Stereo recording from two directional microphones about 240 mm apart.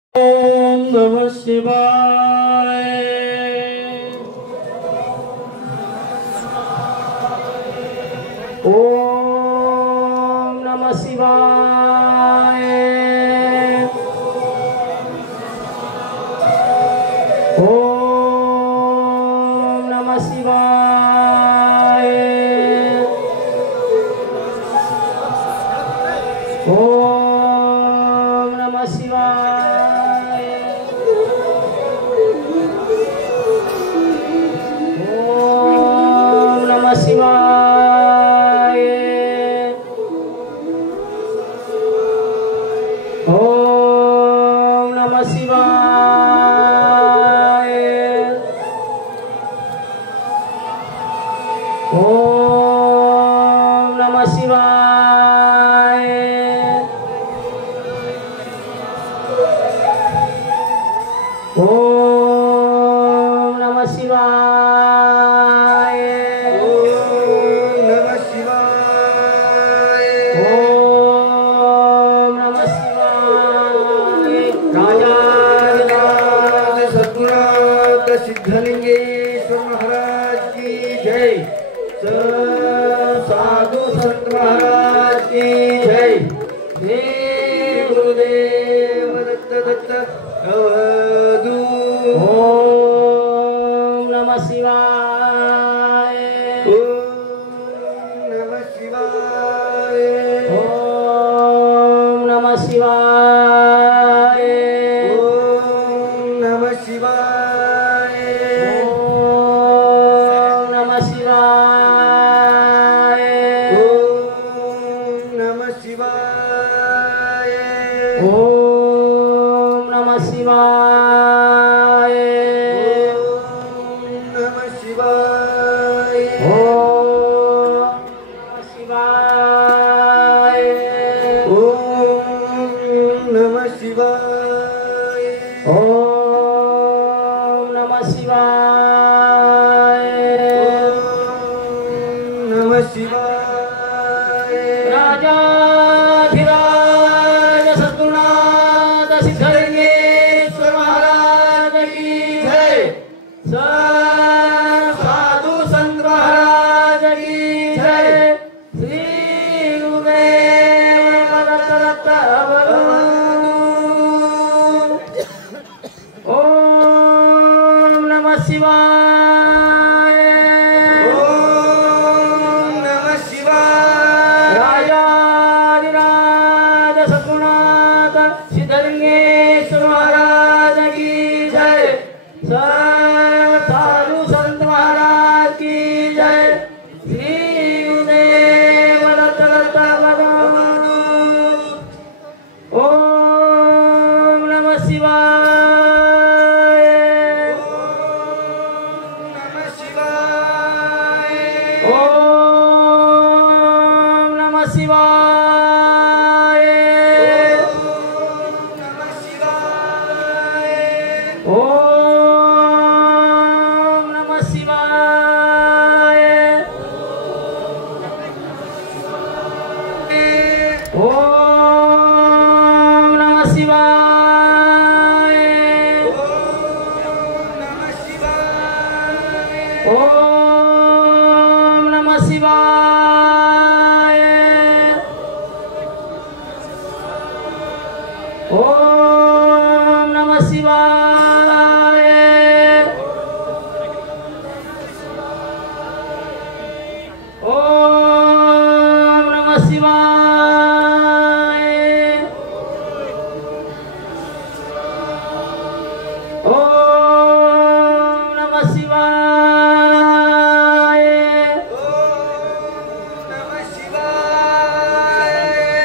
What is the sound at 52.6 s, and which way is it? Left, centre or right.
Music, left.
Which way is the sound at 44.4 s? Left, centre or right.
Left.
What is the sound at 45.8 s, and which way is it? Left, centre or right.
Music, left.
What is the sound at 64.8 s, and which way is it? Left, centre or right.
Music, left.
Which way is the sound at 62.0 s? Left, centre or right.
Left.